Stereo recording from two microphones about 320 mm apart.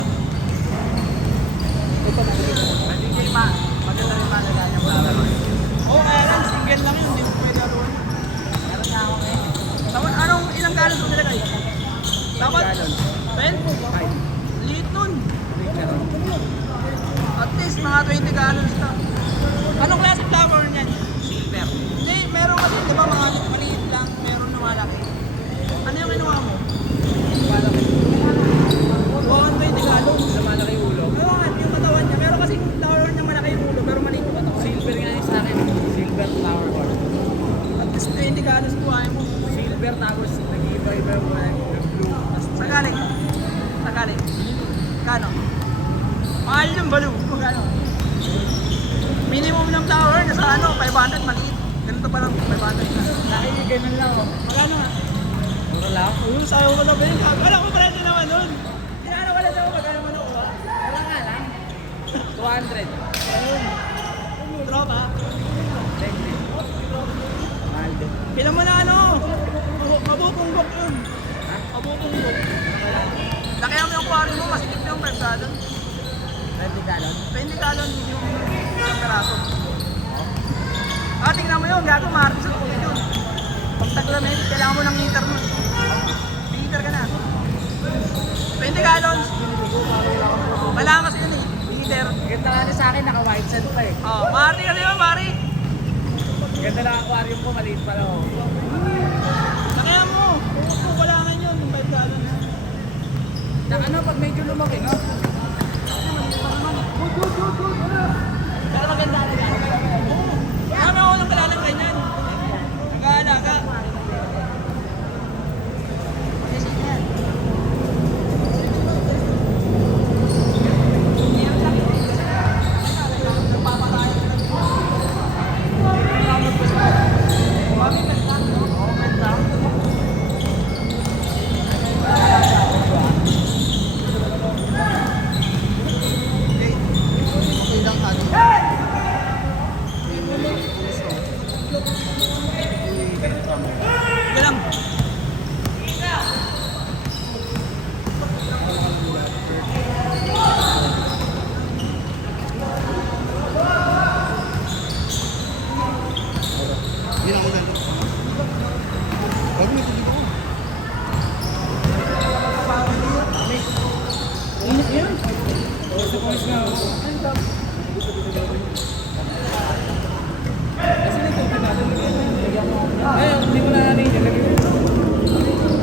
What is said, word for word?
D J Ma, maganda rin malala yung laro. Oo, kaya lang, single lang yun, hindi mo pwede laro. Meron na ako eh. Tapos anong ilang galon mo nilagay? Dapat? ten? Liit nun. At least mga twenty gallons na. Anong klase flower niyan? Silver. Hindi, meron kasi di ba mga maliit lang, meron na malaki. Ano yung kinuha mo? Malaki. one twenty gallons. Na malaki yung ulo. Oo nga, yung katawan niya. Meron kasi flower niya malaki yung ulo, pero maliit yung katawan. Silver nga yung sa akin. Silver flower horn. At least twenty gallons buhay mo. Silver tapos nag-iba-iba yung blue. Sa galing? Sa galing? Kano? Mahal yung baloo. Kano? Minimum ng flower niya sa ano, five hundred, maliit. Ganito pa lang, five hundred na. Nakikita ganun lang oh. Magano nga? Mura lang? Oo, sayo ko na ba yun? Wala ko pala din naman nun. Kinano ka lang daw magkano man ako ha? Wala nga lang. two hundred. Ayun. Tropa? Legend. Mahal din. Pila mo na ano? Mabupunggok yun. Ha? Mabupunggok. Lakihan mo yung quarry mo, mas tip yung five gallon. twenty gallon? twenty gallon yung isang peraso. Ah, tingnan mo yun, gago, maharap sa tubig yun. Pag taglamig, kailangan mo ng meter nun. Meter ka na. twenty gallons. Kailangan kasi yun eh, meter. Ganda nga rin sa akin, naka-white sand pa eh. Oh, mari ka rin yun, mari. Ganda lang aquarium ko, maliit pala oh. Kaya mo, kukulangan yun, five gallons. Saka ano, pag medyo lumaki, no? Good, good, good, good. Pero maganda rin yan. Kami ako nang kalalang ganyan. Nag-aalaga. Ay, hindi ko na narinig.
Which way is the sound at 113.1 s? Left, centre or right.
Centre.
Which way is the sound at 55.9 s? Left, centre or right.
Left.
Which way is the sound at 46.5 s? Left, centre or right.
Centre.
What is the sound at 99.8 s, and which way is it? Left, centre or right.
Vehicle, left.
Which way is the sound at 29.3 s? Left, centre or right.
Left.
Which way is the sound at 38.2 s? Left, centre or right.
Left.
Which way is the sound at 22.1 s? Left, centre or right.
Centre.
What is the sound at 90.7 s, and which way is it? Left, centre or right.
Speech, centre.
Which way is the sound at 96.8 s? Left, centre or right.
Left.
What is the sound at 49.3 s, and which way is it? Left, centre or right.
Speech, centre.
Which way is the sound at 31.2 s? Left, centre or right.
Left.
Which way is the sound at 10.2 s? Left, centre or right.
Centre.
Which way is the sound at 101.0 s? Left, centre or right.
Left.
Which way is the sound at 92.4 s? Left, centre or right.
Left.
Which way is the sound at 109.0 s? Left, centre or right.
Left.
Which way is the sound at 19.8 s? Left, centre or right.
Centre.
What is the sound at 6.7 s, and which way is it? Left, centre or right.
Basketball bounce, centre.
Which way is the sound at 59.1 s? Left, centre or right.
Left.